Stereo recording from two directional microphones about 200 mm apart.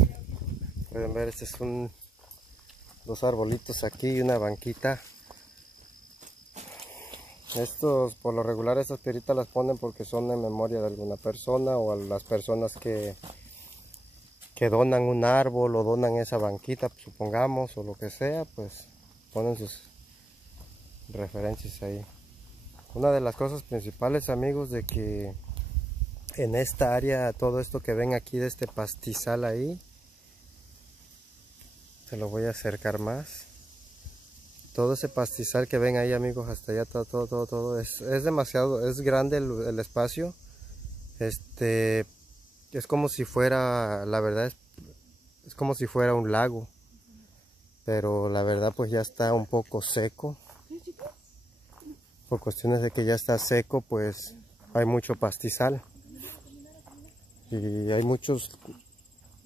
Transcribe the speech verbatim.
Pueden ver, este es un dos arbolitos aquí y una banquita. Estos, por lo regular, estas piedritas las ponen porque son en memoria de alguna persona o a las personas que que donan un árbol o donan esa banquita, supongamos, o lo que sea, pues ponen sus referencias ahí. Una de las cosas principales, amigos, de que en esta área, todo esto que ven aquí de este pastizal ahí, se lo voy a acercar más. Todo ese pastizal que ven ahí, amigos, hasta allá, todo, todo, todo, todo es, es demasiado, es grande el, el espacio. Este, es como si fuera, la verdad es, es como si fuera un lago, pero la verdad pues ya está un poco seco. Por cuestiones de que ya está seco, pues hay mucho pastizal y hay muchos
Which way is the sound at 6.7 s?
10° left (ahead or behind).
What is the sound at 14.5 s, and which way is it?
Speech, 5° left (ahead or behind).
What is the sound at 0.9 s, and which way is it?
Speech, 5° right (ahead or behind).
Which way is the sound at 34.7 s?
5° right (ahead or behind).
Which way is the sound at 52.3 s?
15° left (ahead or behind).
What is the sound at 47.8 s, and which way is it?
Speech, 15° left (ahead or behind).